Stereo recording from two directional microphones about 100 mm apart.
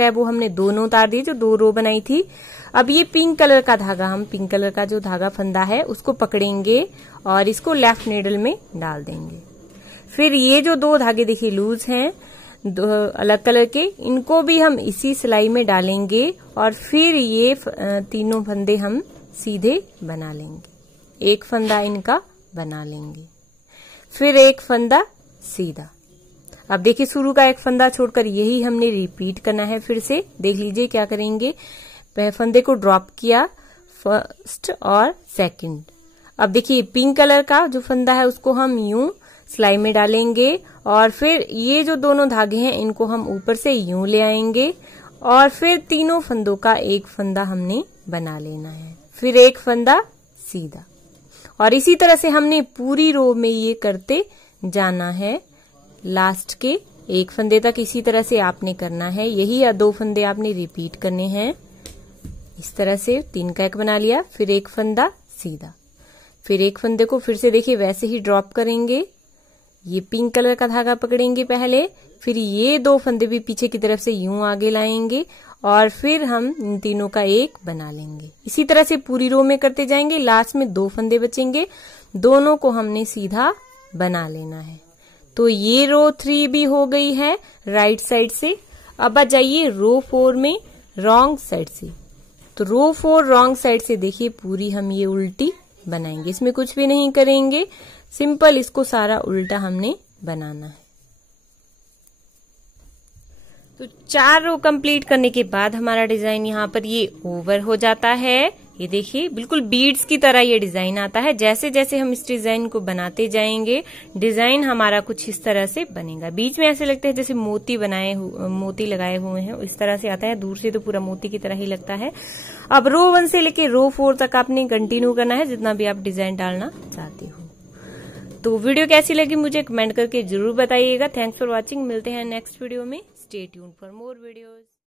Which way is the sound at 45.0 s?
35° left (ahead or behind).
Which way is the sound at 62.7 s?
35° left (ahead or behind).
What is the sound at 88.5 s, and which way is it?
Speech, 40° left (ahead or behind).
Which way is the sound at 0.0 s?
30° left (ahead or behind).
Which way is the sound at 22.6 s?
35° left (ahead or behind).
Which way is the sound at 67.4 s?
35° left (ahead or behind).